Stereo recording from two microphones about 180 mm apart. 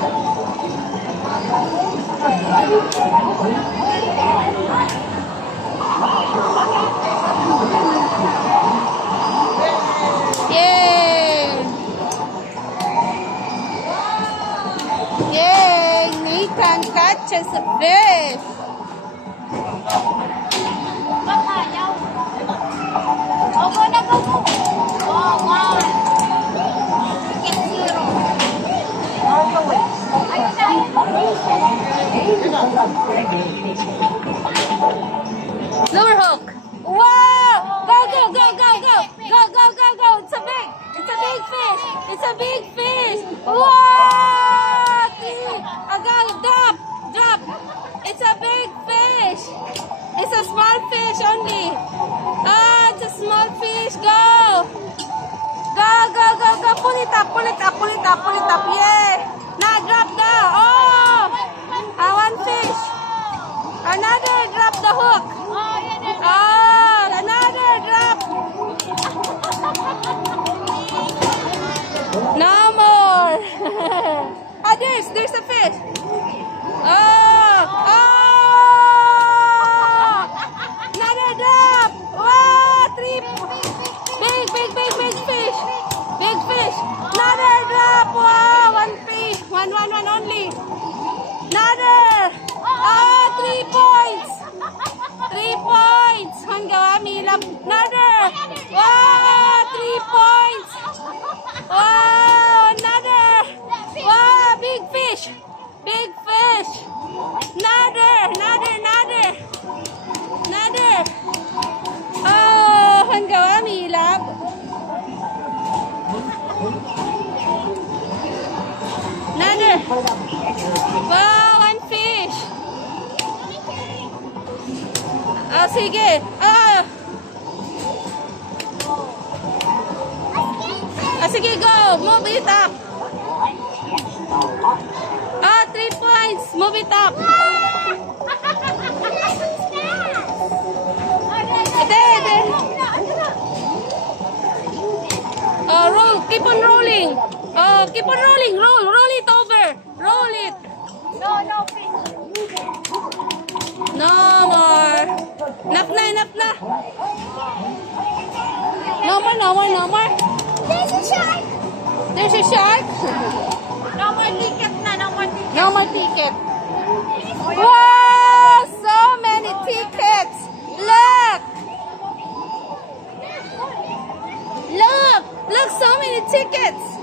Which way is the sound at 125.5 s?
35° left (ahead or behind).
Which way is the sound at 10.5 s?
25° left (ahead or behind).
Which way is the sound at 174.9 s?
65° left (ahead or behind).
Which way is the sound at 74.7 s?
25° left (ahead or behind).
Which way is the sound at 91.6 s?
20° left (ahead or behind).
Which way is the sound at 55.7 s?
15° left (ahead or behind).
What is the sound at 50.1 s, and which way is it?
Speech, 25° left (ahead or behind).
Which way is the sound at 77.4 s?
65° left (ahead or behind).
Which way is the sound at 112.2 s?
35° left (ahead or behind).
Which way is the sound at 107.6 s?
30° left (ahead or behind).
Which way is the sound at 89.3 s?
25° left (ahead or behind).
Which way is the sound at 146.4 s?
65° left (ahead or behind).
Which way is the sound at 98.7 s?
25° left (ahead or behind).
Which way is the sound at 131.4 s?
90° left.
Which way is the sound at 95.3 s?
25° left (ahead or behind).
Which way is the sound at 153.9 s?
90° left.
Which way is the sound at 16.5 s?
30° left (ahead or behind).